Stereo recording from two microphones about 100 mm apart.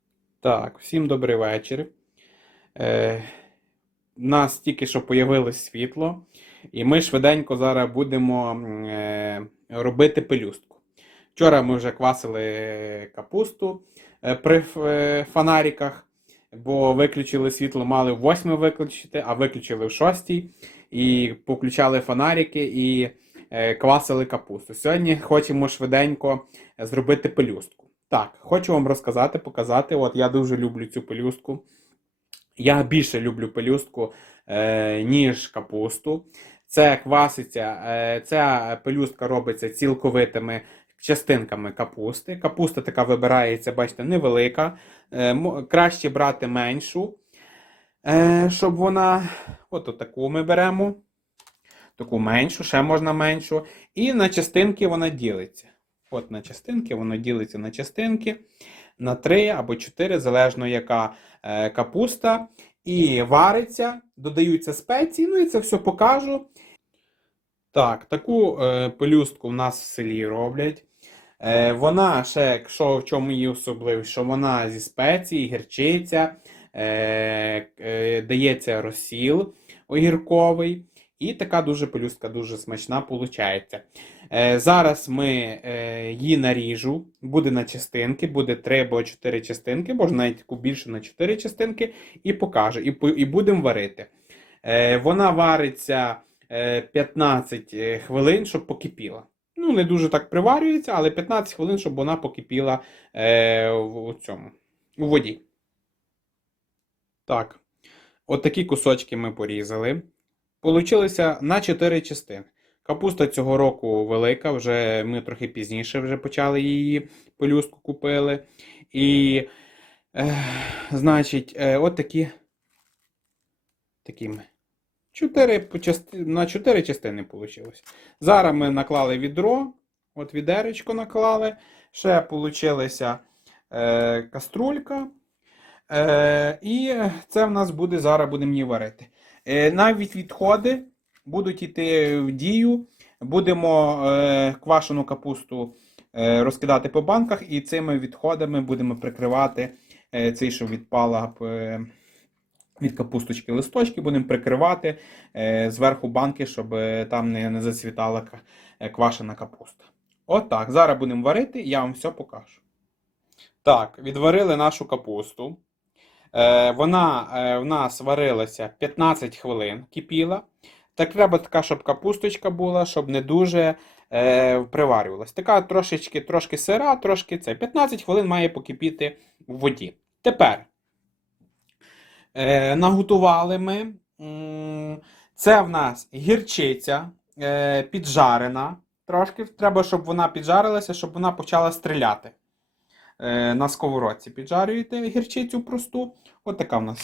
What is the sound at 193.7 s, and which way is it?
Speech, centre (ahead or behind).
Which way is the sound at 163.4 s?
Centre (ahead or behind).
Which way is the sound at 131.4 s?
5° right (ahead or behind).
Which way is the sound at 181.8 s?
Centre (ahead or behind).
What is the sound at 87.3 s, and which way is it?
Speech, 25° right (ahead or behind).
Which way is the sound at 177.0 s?
Centre (ahead or behind).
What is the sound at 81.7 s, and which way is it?
Speech, 30° right (ahead or behind).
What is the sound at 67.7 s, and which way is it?
Speech, 10° right (ahead or behind).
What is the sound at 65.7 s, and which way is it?
Speech, 25° right (ahead or behind).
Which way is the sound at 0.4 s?
20° right (ahead or behind).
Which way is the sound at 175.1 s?
5° left (ahead or behind).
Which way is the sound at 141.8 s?
10° right (ahead or behind).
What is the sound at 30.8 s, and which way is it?
Speech, 15° right (ahead or behind).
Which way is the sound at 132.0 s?
20° right (ahead or behind).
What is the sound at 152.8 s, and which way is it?
Speech, 15° right (ahead or behind).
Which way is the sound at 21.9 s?
25° right (ahead or behind).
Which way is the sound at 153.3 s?
10° right (ahead or behind).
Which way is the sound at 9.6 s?
5° right (ahead or behind).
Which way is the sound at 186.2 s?
Centre (ahead or behind).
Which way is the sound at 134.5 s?
5° right (ahead or behind).